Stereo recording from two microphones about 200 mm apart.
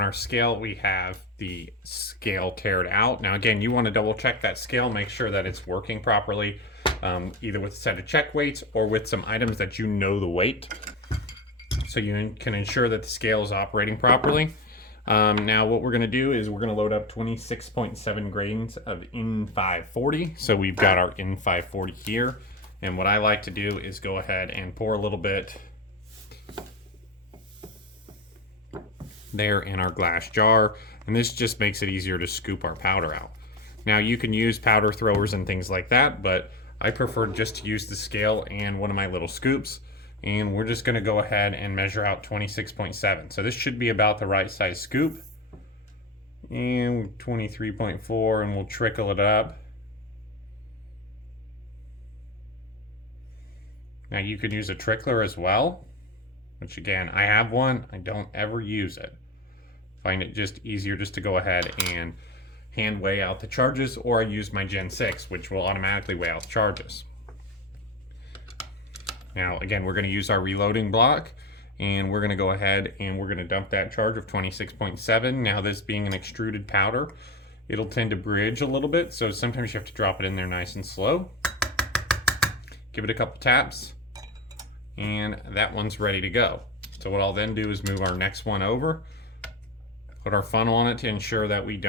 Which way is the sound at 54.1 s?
50° left (ahead or behind).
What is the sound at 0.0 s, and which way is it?
Speech, 55° left (ahead or behind).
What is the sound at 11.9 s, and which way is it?
Speech, 55° left (ahead or behind).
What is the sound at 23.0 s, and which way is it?
Speech, 50° left (ahead or behind).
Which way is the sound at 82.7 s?
55° left (ahead or behind).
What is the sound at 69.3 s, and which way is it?
Speech, 55° left (ahead or behind).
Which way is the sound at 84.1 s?
20° right (ahead or behind).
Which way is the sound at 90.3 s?
55° left (ahead or behind).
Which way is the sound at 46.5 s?
50° left (ahead or behind).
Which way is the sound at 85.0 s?
55° left (ahead or behind).